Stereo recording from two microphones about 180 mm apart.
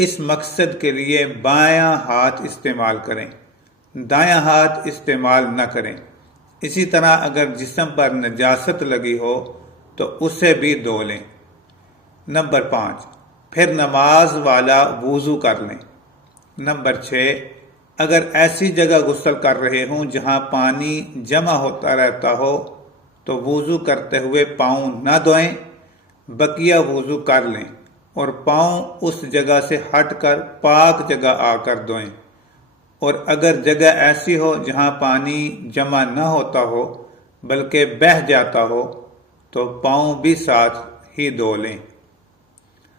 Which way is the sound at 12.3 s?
60° left (ahead or behind).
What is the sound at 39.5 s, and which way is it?
A man's voice, 60° left (ahead or behind).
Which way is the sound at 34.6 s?
60° left (ahead or behind).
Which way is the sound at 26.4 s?
60° left (ahead or behind).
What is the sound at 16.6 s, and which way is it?
A man's voice, 60° left (ahead or behind).